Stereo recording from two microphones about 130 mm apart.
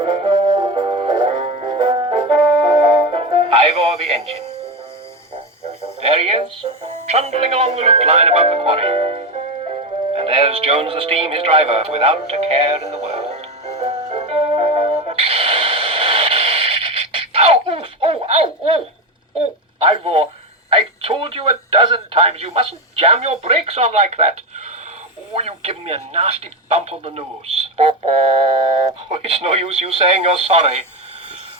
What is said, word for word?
Ivor the engine. There he is, trundling along the loop line above the quarry. And there's Jones the Steam, his driver, without a care in the world. Ow! Oof! Oh! Ow! Oh! Oh! Ivor, I've told you a dozen times you mustn't jam your brakes on like that. Oh, you've given me a nasty bump on the nose. Oh, oh. It's no use you saying you're sorry.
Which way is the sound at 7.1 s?
55° right (ahead or behind).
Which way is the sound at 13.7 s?
50° right (ahead or behind).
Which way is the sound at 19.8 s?
45° right (ahead or behind).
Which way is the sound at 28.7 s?
40° right (ahead or behind).